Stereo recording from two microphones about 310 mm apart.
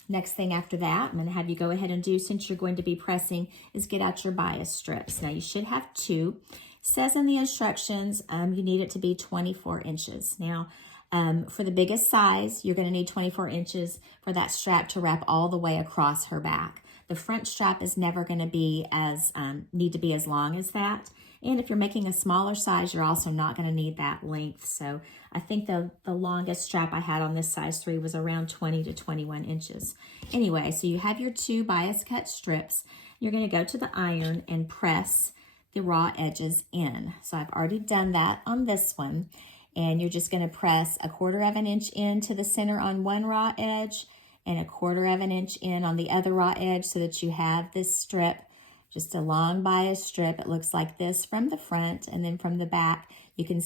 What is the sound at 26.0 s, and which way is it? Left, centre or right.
Speech, centre.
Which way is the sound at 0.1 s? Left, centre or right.
Right.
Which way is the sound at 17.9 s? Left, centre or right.
Right.